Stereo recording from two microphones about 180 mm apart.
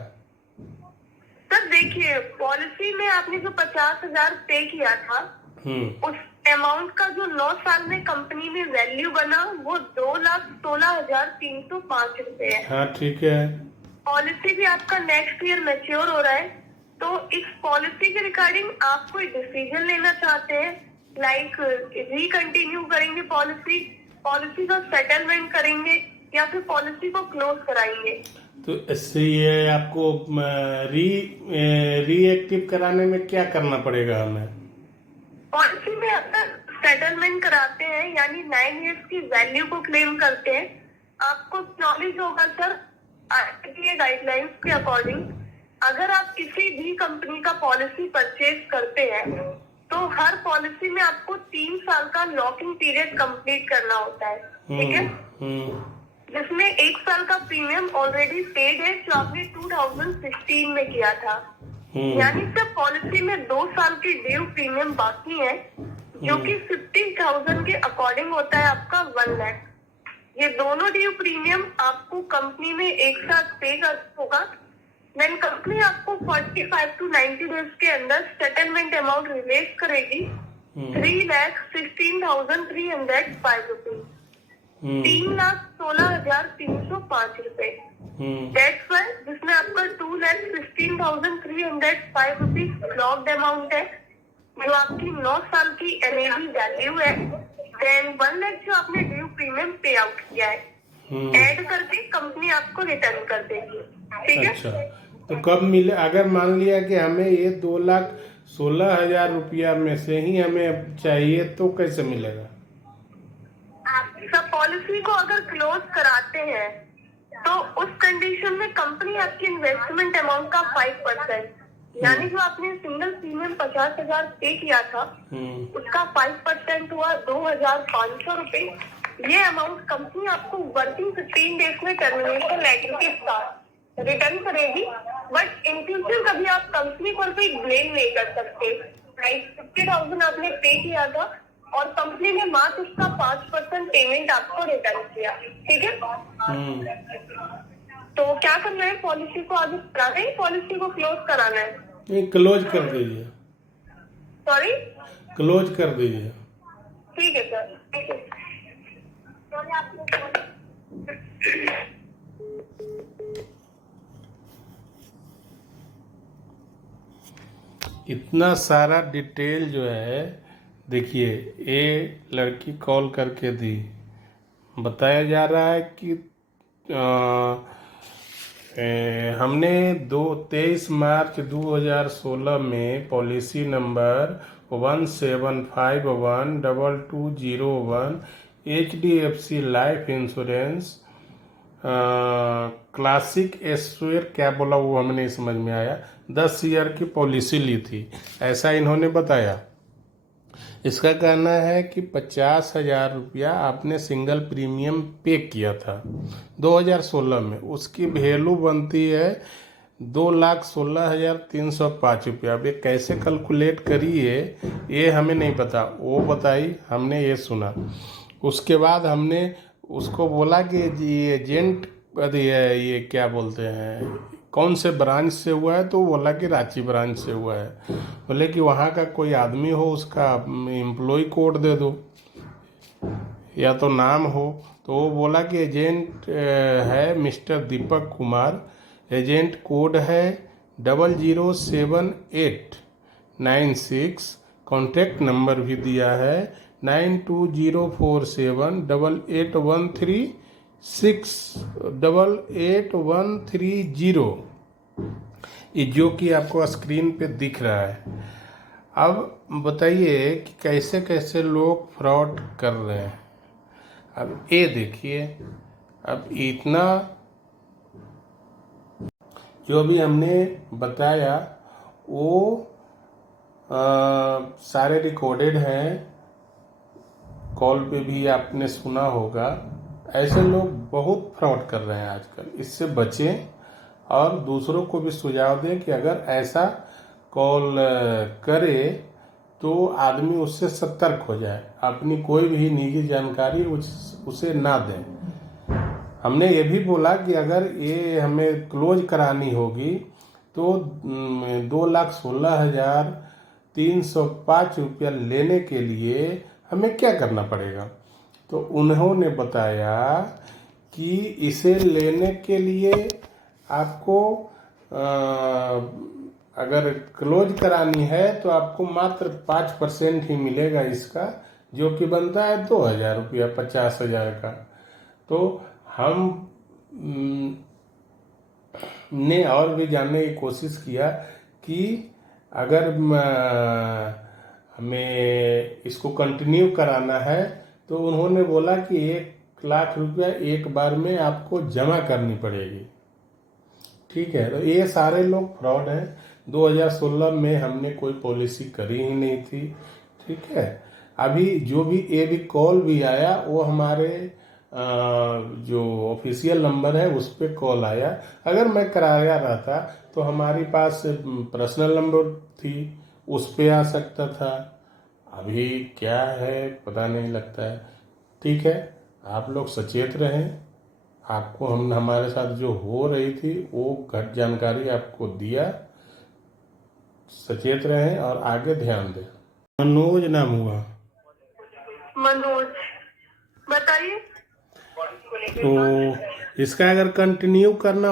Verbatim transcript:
Sir देखिए, policy में आपने जो पचास हजार पे किया था, उस अमाउंट का जो नौ साल में कंपनी में वैल्यू बना वो दो लाख सोलह हजार तीन सौ पाँच रुपए है। हाँ ठीक है। पॉलिसी भी आपका नेक्स्ट ईयर मैच्योर हो रहा है, तो इस पॉलिसी के रिगार्डिंग आप कोई डिसीजन लेना चाहते हैं, लाइक रिकंटिन्यू करेंगे पॉलिसी, पॉलिसी का सेटलमेंट करेंगे या फिर पॉलिसी को क्लोज कराएंगे? तो इससे ये आपको री रीएक्टिव कराने में क्या करना पड़ेगा हमें? पॉलिसी में अपना सेटलमेंट कराते हैं, यानी नाइन इयर्स की वैल्यू को क्लेम करते हैं। आपको नॉलेज होगा सर, आरटीआई गाइडलाइंस के अकॉर्डिंग अगर आप किसी भी कंपनी का पॉलिसी परचेज करते हैं तो हर पॉलिसी में आपको तीन साल का लॉकिंग पीरियड कंप्लीट करना होता है, ठीक है, जिसमें एक साल का प्रीमियम ऑलरेडी पेड है जो आपने टू थाउजेंड सिक्सटीन में किया था। यानी सर पॉलिसी में दो साल की ड्यू प्रीमियम बाकी है जो कि फिफ्टी थाउजेंड के अकॉर्डिंग होता है आपका वन लाख। ये दोनों ड्यू प्रीमियम आपको कंपनी में एक साथ पे करना होगा। देन कंपनी आपको forty five to ninety days के अंदर सेटलमेंट अमाउंट रिलीज करेगी three lakh sixteen thousand three hundred five rupees, तीन लाख सोलह हजार तीन सौ पाँच रुपए। दैट्स व्हाई जिसमें आपका to lakh sixteen thousand three hundred five rupees locked amount है जो आपकी नौ साल की एनएवी वैल्यू है। देन वन लाख जो आपने ड्यू प्रीमियम पे आउट किया है, ऐड करके कंपनी आपको रिटर्न कर देगी, ठीक है। अच्छा, तो कब मिले? अगर मान लिया कि हमें ये दो लाख सोलह हजार रुपया में से ही हमें चाहिए तो कैसे मिलेगा? सब पॉलिसी को अगर क्लोज कराते हैं तो उस कंडीशन में कंपनी आपकी इन्वेस्टमेंट अमाउंट का फाइव परसेंट, यानी जो आपने सिंगल प्रीमियम पचास हजार पे किया था उसका फाइव परसेंट हुआ दो हजार पाँच सौ रूपये। ये अमाउंट कंपनी आपको वर्किंग फिफ्टीन डेज में टर्मिनेशन लेटर के साथ रिटर्न करेगी। बट इन फ्यूचर कभी आप कंपनी पर कोई ब्लेम नहीं कर सकते। फिफ्टी थाउजेंड आपने पे किया था और कंपनी ने मात्र उसका पाँच परसेंट पेमेंट आपको रिटर्न किया, ठीक है। तो क्या करना है, पॉलिसी को आगे कराना है, पॉलिसी को क्लोज कराना है? नहीं, क्लोज कर दीजिए। सॉरी, क्लोज कर दीजिए। ठीक है सर, ठीक है। इतना सारा डिटेल जो है, देखिए ये लड़की कॉल करके दी, बताया जा रहा है कि आ, ए, हमने दो तेईस मार्च दो हज़ार सोलह में policy number one seven five one double two zero one H D F C life insurance classic एस्वेयर, क्या बोला वो हमें नहीं समझ में आया, दस ईयर की पॉलिसी ली थी, ऐसा इन्होंने बताया। इसका कहना है कि पचास हजार रुपया आपने सिंगल प्रीमियम पे किया था दो हज़ार सोलह में, उसकी वैल्यू बनती है दो लाख सोलह हज़ार तीन सौ पाँच रुपया। अब ये कैसे कैलकुलेट करिए ये हमें नहीं पता, वो बताई, हमने ये सुना। उसके बाद हमने उसको बोला कि ये एजेंट ये क्या बोलते हैं कौन से ब्रांच से हुआ है, तो बोला कि रांची ब्रांच से हुआ है। बोले कि वहाँ का कोई आदमी हो उसका एम्प्लॉय कोड दे दो या तो नाम हो, तो वो बोला कि एजेंट है mister Deepak Kumar, agent code है double zero seven eight nine six, contact number भी दिया है nine to zero four seven double eight one three six double eight one three zero, ये जो कि आपको स्क्रीन पे दिख रहा है। अब बताइए कि कैसे कैसे लोग फ्रॉड कर रहे हैं। अब ये देखिए, अब इतना जो भी हमने बताया वो आ, सारे रिकॉर्डेड हैं, कॉल पे भी आपने सुना होगा। ऐसे लोग बहुत फ्रॉड कर रहे हैं आजकल, इससे बचें और दूसरों को भी सुझाव दें कि अगर ऐसा कॉल करे तो आदमी उससे सतर्क हो जाए, अपनी कोई भी निजी जानकारी उस, उसे ना दें। हमने ये भी बोला कि अगर ये हमें क्लोज करानी होगी तो दो लाख सोलह हजार तीन सौ पाँच रुपया लेने के लिए हमें क्या करना पड़ेगा, तो उन्होंने बताया कि इसे लेने के लिए आपको आ, अगर क्लोज करानी है तो आपको मात्र पाँच परसेंट ही मिलेगा इसका, जो कि बनता है दो हजार रुपया पचास हजार का। तो हम ने और भी जानने की कोशिश किया कि अगर हमें इसको कंटिन्यू कराना है तो उन्होंने बोला कि एक लाख रुपया एक बार में आपको जमा करनी पड़ेगी। ठीक है, तो ये सारे लोग फ्रॉड हैं। दो हज़ार सोलह में हमने कोई पॉलिसी करी ही नहीं थी। ठीक है, अभी जो भी ये भी कॉल भी आया वो हमारे आ, जो ऑफिशियल नंबर है उस पर कॉल आया। अगर मैं कराया रहता तो हमारी पास पर्सनल नंबर थी, उस पे आ सकता था। अभी क्या है पता नहीं लगता है। ठीक है, आप लोग सचेत रहें। आपको हम हमारे साथ जो हो रही थी वो घट जानकारी आपको दिया, सचेत रहें और आगे ध्यान दें। मनोज नाम हुआ। मनोज बताइए। तो इसका अगर कंटिन्यू करना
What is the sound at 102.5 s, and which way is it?
A woman's voice, 15° left (ahead or behind).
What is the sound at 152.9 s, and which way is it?
Speech, centre (ahead or behind).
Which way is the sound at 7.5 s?
Centre (ahead or behind).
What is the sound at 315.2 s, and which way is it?
Mantra, 20° right (ahead or behind).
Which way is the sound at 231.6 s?
40° right (ahead or behind).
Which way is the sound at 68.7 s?
15° left (ahead or behind).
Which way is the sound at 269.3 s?
20° left (ahead or behind).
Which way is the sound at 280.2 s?
15° right (ahead or behind).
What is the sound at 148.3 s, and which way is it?
Speech, 15° left (ahead or behind).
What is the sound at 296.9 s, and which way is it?
Speech, 20° left (ahead or behind).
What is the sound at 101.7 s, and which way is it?
Speech, centre (ahead or behind).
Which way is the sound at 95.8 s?
Centre (ahead or behind).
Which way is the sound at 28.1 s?
Centre (ahead or behind).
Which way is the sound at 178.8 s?
Centre (ahead or behind).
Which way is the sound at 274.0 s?
20° left (ahead or behind).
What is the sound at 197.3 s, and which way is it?
Speech, centre (ahead or behind).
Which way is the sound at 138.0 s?
15° left (ahead or behind).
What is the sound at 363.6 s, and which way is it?
Speech, 20° right (ahead or behind).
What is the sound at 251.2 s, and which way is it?
Speech, 35° right (ahead or behind).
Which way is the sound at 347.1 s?
20° right (ahead or behind).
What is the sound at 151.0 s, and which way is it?
Speech, 15° left (ahead or behind).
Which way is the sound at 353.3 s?
Centre (ahead or behind).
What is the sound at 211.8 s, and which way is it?
Speech, 15° right (ahead or behind).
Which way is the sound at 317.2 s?
15° right (ahead or behind).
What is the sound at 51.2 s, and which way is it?
A woman's voice, 5° left (ahead or behind).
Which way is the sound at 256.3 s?
20° right (ahead or behind).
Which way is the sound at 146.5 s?
Centre (ahead or behind).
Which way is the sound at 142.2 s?
15° left (ahead or behind).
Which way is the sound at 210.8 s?
20° right (ahead or behind).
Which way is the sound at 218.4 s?
35° right (ahead or behind).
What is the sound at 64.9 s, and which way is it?
Speech, 15° left (ahead or behind).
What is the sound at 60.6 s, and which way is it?
A woman's voice, 5° left (ahead or behind).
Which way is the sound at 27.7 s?
15° left (ahead or behind).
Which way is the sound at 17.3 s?
15° left (ahead or behind).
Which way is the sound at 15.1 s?
15° left (ahead or behind).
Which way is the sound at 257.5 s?
20° right (ahead or behind).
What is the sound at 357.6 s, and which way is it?
Speech, 20° right (ahead or behind).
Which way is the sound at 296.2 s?
20° left (ahead or behind).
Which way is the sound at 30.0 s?
20° right (ahead or behind).